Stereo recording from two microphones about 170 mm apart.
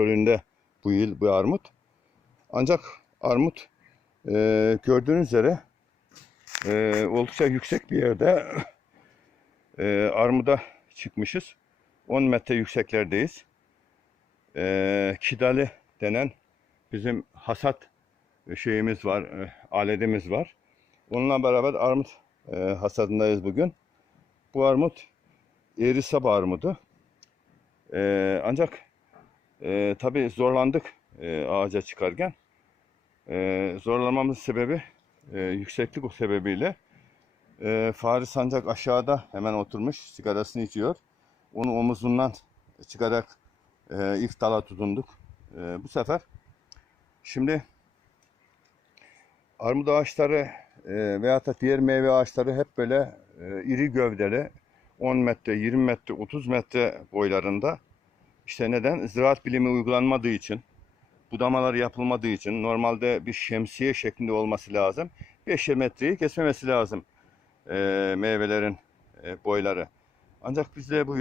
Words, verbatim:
önünde bu yıl bu armut. Ancak armut e, gördüğünüz üzere e, oldukça yüksek bir yerde e, armuda çıkmışız. on metre yükseklerdeyiz. E, Kidali denen bizim hasat şeyimiz var, e, aletimiz var. Onunla beraber armut e, hasadındayız bugün. Bu armut Eğrisaba armudu. E, ancak e, tabii zorlandık e, ağaca çıkarken. E, zorlanmamız sebebi e, yükseklik o sebebiyle e, Fahri Sancak aşağıda hemen oturmuş, sigarasını içiyor. Onu omuzundan çıkarak e, iftala tutunduk. E, bu sefer şimdi armut ağaçları e, veyahut da diğer meyve ağaçları hep böyle e, iri gövdeli, on metre, yirmi metre, otuz metre boylarında. İşte neden? Ziraat bilimi uygulanmadığı için, budamalar yapılmadığı için, normalde bir şemsiye şeklinde olması lazım. beş metreyi kesmemesi lazım e, meyvelerin e, boyları. Ancak bizde bu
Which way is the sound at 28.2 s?
10° right (ahead or behind).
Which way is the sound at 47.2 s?
5° right (ahead or behind).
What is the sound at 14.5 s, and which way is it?
A man's voice, 5° right (ahead or behind).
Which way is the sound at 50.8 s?
10° left (ahead or behind).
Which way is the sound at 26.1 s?
20° right (ahead or behind).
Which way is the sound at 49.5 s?
5° right (ahead or behind).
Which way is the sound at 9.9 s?
10° right (ahead or behind).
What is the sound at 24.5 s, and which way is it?
Speech, 15° right (ahead or behind).